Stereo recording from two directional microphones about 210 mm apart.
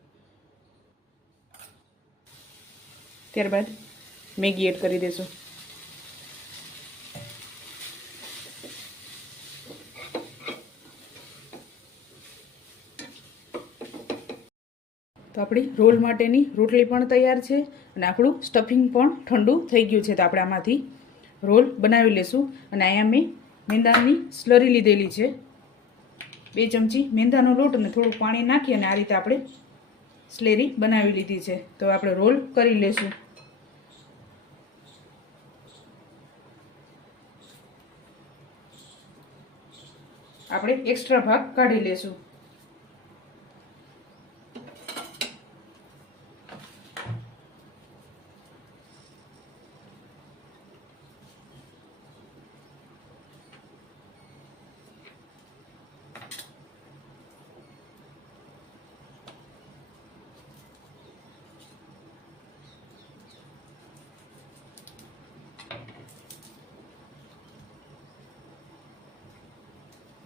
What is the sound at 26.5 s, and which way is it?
Speech, 55° left (ahead or behind).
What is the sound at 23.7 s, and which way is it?
Speech, 50° left (ahead or behind).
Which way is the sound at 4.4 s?
Centre (ahead or behind).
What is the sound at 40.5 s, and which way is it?
Speech, 55° left (ahead or behind).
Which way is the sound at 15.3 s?
45° left (ahead or behind).